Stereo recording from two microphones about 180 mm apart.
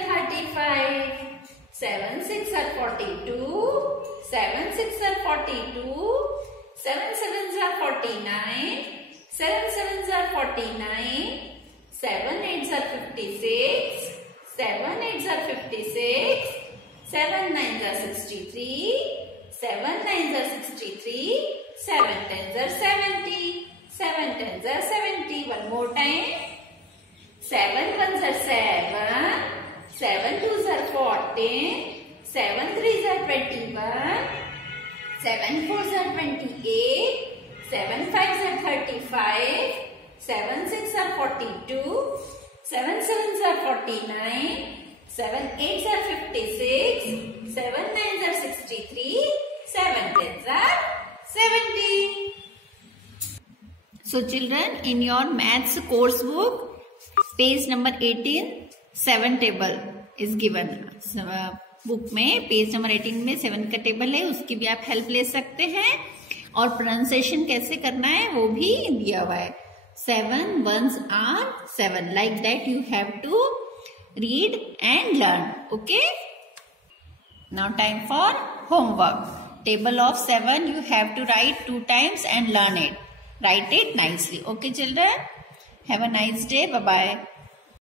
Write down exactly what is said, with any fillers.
thirty-five. seven six are forty-two. seven six are forty-two. seven sevens are forty-nine. seven sevens are forty-nine. seven eights are fifty-six. seven eights are fifty-six. seven nines are sixty-three. seven nines are sixty-three. seven tens are seventy. seven tens are seventy. One more time. seven ones are seven. seven twos are fourteen. seven threes are twenty-one. seven fours are twenty-eight. seven fives are thirty-five. seven six are forty-two. seven sevens are forty-nine. seven eights are fifty-six. seven nines are sixty-three. seven tens are seventy. So children, in your maths course book, page number eighteen, seven table is given. So, uh, book में page number अठारह में seven का table है, उसकी भी आप help ले सकते हैं और प्रोनाउंसिएशन कैसे करना है वो भी दिया हुआ है. Seven ones are seven, like that you have to read and learn. Okay, now time for homework. Table of seven you have to write two times and learn it. Write it nicely. Okay children, have a nice day. Bye bye.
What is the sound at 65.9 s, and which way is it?
A woman's voice, 40° right (ahead or behind).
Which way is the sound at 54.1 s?
35° right (ahead or behind).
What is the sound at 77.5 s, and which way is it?
A woman's voice, 35° right (ahead or behind).